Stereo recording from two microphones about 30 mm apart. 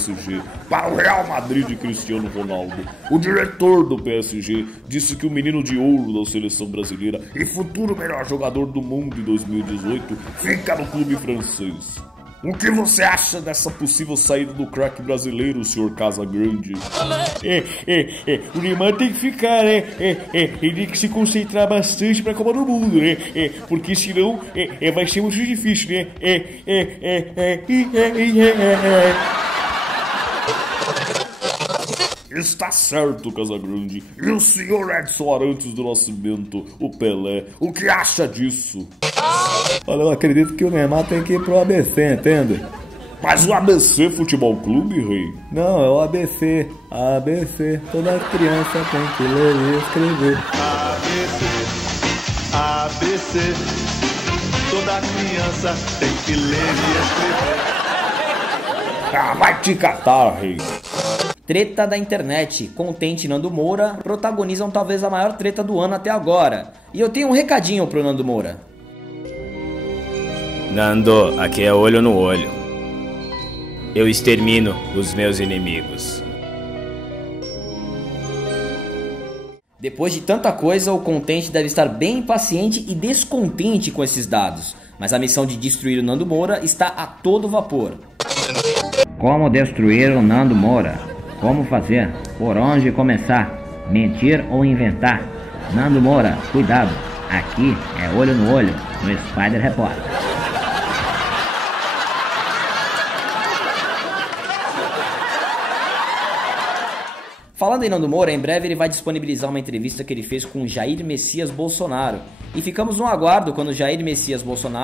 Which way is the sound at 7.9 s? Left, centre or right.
Right.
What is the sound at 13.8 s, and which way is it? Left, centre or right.
Speech, right.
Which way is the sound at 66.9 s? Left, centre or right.
Right.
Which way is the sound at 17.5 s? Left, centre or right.
Right.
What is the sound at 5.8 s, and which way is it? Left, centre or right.
Speech, right.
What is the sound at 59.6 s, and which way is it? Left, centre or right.
Speech, right.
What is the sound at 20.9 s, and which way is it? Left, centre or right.
A man's voice, right.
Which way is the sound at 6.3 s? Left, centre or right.
Right.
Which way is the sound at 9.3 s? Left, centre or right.
Right.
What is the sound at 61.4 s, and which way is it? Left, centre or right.
Speech, right.